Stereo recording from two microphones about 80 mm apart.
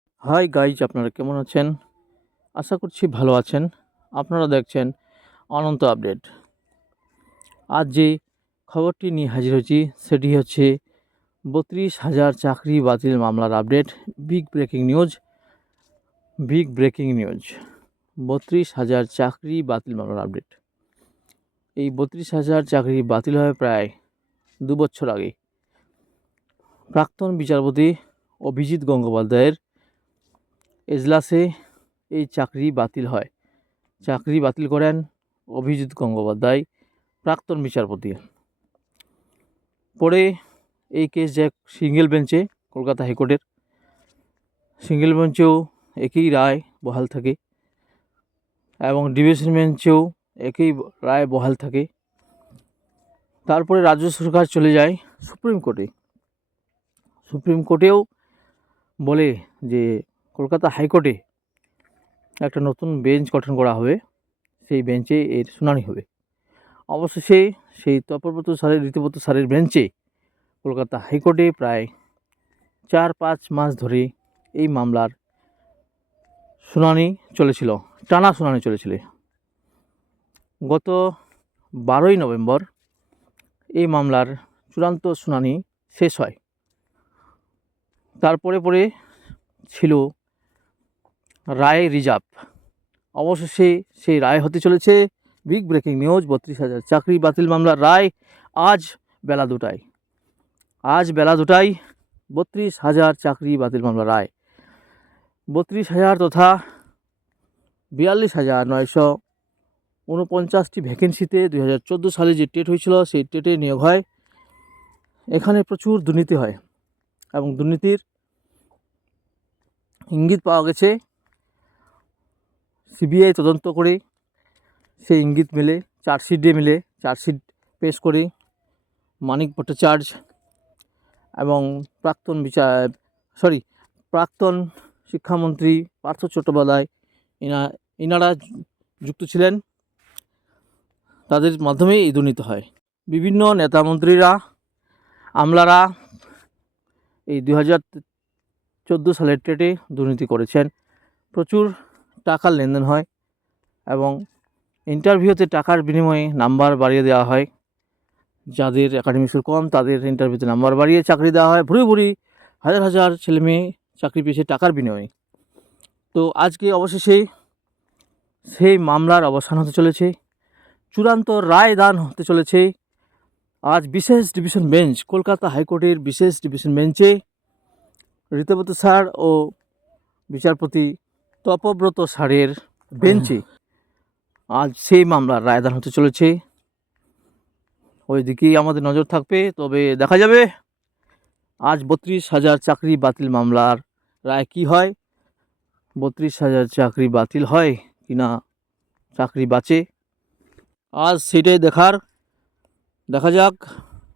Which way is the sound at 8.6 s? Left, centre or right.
Centre.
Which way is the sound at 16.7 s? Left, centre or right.
Centre.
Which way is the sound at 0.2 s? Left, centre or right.
Right.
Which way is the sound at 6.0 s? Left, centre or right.
Right.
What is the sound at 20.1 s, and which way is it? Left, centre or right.
Speech, right.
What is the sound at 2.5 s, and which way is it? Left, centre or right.
A man's voice, centre.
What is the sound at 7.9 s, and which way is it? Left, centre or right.
Speech, centre.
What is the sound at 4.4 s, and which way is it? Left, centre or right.
Speech, centre.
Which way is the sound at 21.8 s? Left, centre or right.
Centre.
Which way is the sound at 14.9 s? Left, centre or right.
Centre.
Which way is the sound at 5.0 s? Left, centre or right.
Centre.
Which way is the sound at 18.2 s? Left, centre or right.
Centre.